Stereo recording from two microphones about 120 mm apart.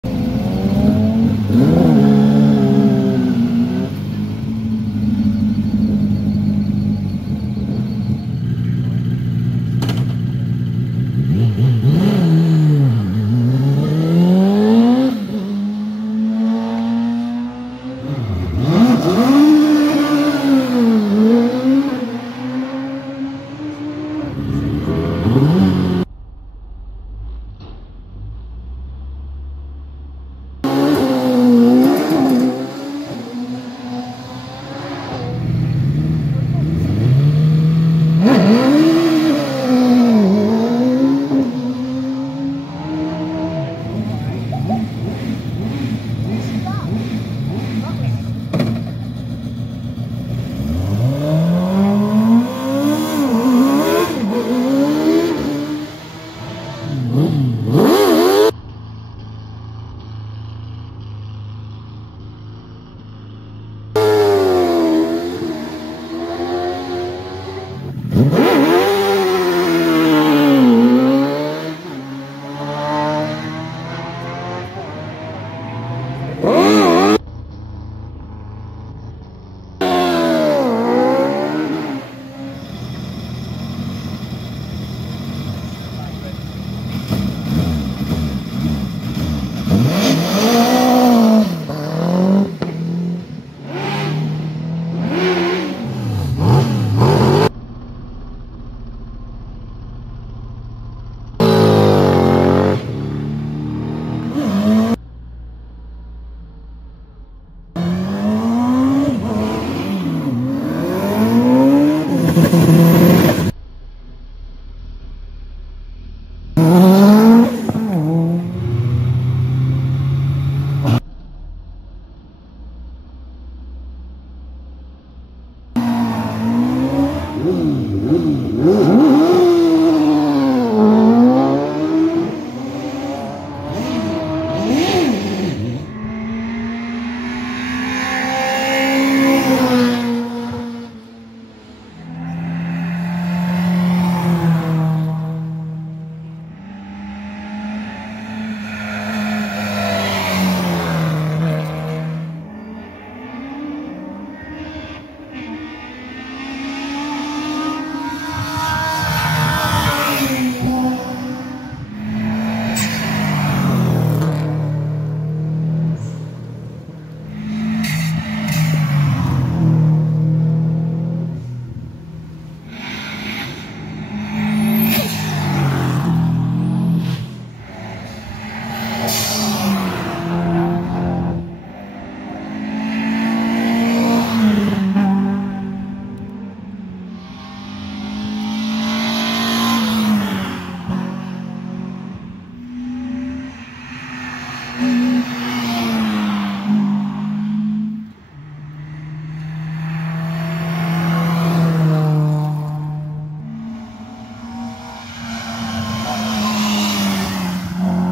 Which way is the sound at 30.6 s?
5° left (ahead or behind).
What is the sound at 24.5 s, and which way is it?
Vehicle, 10° left (ahead or behind).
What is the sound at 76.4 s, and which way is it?
Vehicle, 15° left (ahead or behind).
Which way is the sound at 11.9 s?
10° left (ahead or behind).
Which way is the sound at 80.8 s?
20° right (ahead or behind).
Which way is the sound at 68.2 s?
20° left (ahead or behind).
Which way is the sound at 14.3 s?
15° left (ahead or behind).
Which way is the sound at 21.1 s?
Centre (ahead or behind).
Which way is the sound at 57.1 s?
15° left (ahead or behind).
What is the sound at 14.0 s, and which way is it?
Vehicle, centre (ahead or behind).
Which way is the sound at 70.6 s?
Centre (ahead or behind).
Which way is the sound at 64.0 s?
25° right (ahead or behind).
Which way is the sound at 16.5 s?
Centre (ahead or behind).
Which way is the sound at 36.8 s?
10° left (ahead or behind).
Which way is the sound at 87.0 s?
5° right (ahead or behind).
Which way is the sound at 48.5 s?
5° left (ahead or behind).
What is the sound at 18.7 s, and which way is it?
Vehicle, 20° left (ahead or behind).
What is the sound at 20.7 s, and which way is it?
Vehicle, 10° left (ahead or behind).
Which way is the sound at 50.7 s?
10° left (ahead or behind).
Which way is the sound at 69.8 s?
60° left (ahead or behind).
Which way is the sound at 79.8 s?
5° left (ahead or behind).